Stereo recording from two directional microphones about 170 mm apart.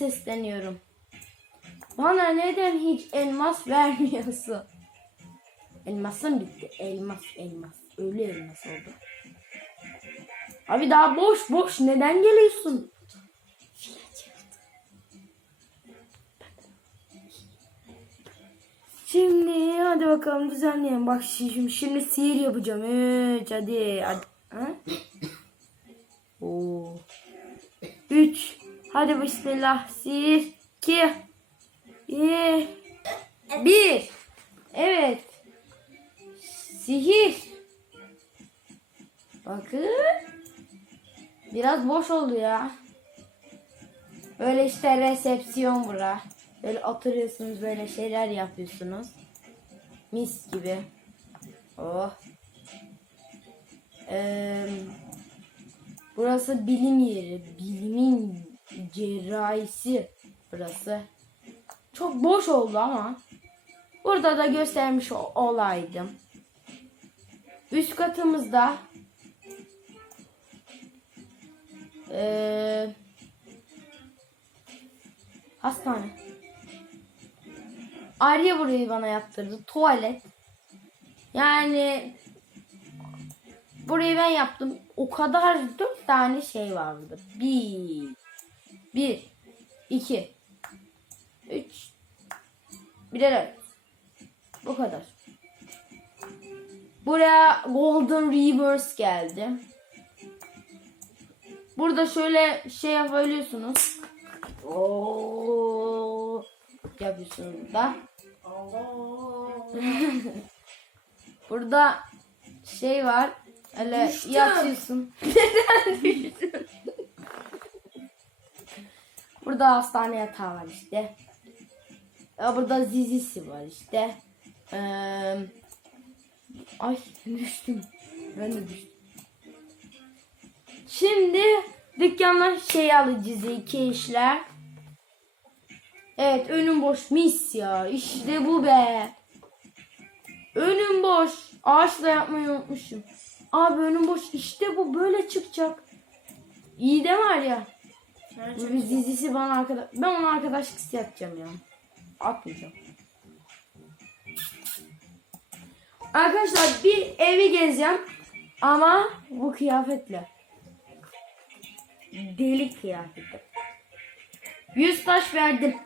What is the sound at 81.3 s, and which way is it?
Speech, 30° left (ahead or behind).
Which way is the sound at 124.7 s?
25° left (ahead or behind).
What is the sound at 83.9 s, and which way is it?
A woman's voice, 30° left (ahead or behind).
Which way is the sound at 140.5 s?
25° left (ahead or behind).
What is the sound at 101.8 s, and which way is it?
Speech, 30° left (ahead or behind).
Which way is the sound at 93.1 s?
30° left (ahead or behind).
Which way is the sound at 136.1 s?
30° left (ahead or behind).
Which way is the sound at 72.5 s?
30° left (ahead or behind).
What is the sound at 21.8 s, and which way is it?
A woman's voice, 10° left (ahead or behind).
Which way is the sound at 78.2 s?
30° left (ahead or behind).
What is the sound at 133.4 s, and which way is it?
A woman's voice, 20° left (ahead or behind).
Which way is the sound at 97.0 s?
30° left (ahead or behind).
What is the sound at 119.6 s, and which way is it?
A woman's voice, 25° left (ahead or behind).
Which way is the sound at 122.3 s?
25° left (ahead or behind).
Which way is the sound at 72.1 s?
30° left (ahead or behind).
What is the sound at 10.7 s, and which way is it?
A woman's voice, 15° left (ahead or behind).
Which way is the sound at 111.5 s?
25° left (ahead or behind).